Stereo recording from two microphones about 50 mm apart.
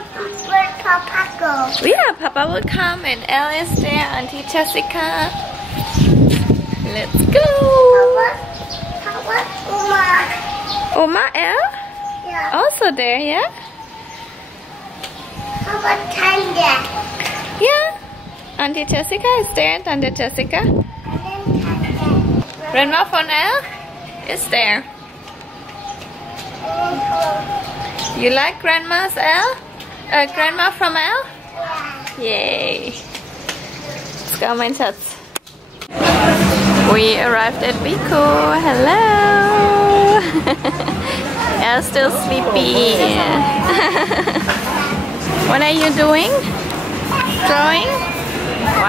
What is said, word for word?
Where'd Papa go? Yeah, Papa will come and Elle is there, Auntie Jessica. Let's go. Papa, Papa, Oma. Oma, Elle? Yeah. Also there, yeah? Papa, Tante. Yeah. Auntie Jessica is there, Tante Jessica. Grandma von Elle is there. You like Grandma's Elle? Uh, Grandma from Elle? Yay! Let's go, mein Schatz. We arrived at Biko. Hello! Elle's still sleepy. What are you doing? Drawing?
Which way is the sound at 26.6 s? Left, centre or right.
Centre.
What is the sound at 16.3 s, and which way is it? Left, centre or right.
Children playing, centre.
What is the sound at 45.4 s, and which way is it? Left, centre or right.
A woman's voice, centre.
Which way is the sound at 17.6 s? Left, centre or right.
Left.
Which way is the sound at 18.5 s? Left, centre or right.
Left.